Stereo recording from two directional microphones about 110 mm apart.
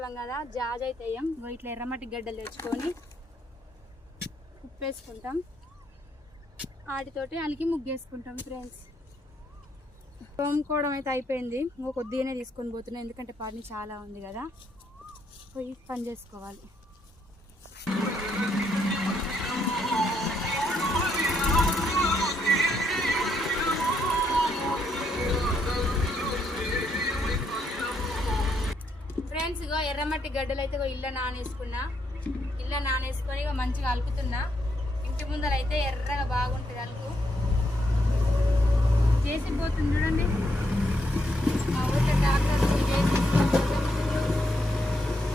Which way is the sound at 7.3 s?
10° right (ahead or behind).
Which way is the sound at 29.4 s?
10° right (ahead or behind).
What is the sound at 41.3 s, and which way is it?
Vehicle, 5° right (ahead or behind).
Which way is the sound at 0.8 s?
15° right (ahead or behind).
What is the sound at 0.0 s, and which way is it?
Speech, 30° left (ahead or behind).